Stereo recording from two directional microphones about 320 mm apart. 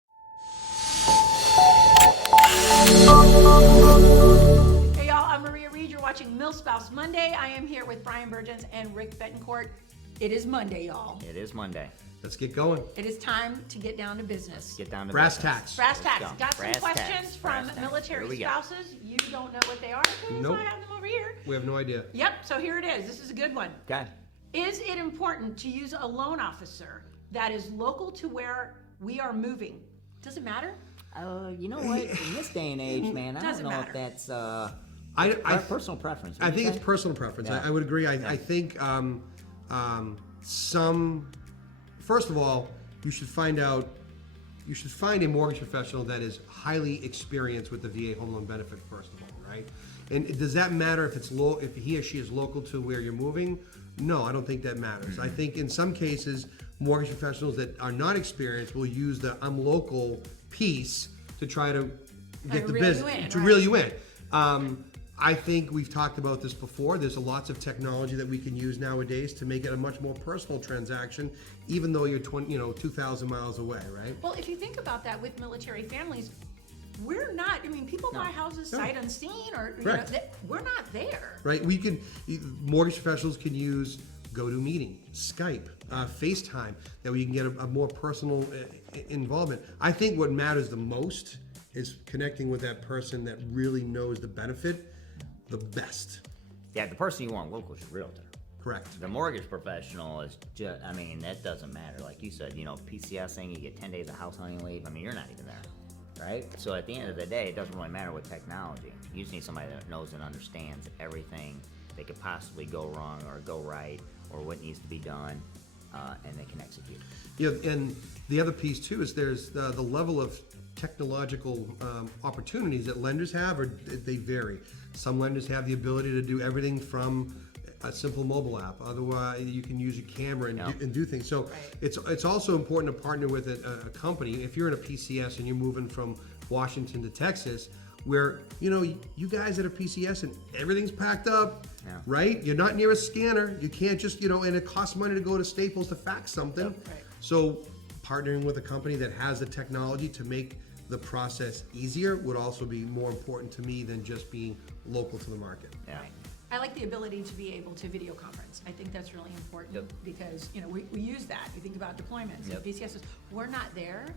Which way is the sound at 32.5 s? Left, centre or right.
Centre.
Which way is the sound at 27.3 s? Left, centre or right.
Right.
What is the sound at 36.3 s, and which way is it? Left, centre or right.
A man's voice, left.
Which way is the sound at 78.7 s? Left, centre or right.
Left.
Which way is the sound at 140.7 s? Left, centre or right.
Left.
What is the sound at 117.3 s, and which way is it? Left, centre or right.
Speech, left.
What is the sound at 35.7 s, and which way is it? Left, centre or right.
Speech, centre.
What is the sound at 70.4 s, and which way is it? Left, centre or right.
Speech, left.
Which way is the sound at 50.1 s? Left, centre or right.
Left.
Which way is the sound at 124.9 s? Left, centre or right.
Left.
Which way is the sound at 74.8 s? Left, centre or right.
Right.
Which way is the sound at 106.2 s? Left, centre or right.
Centre.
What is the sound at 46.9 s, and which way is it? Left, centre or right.
Speech, left.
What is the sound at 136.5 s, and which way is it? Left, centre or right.
Speech, left.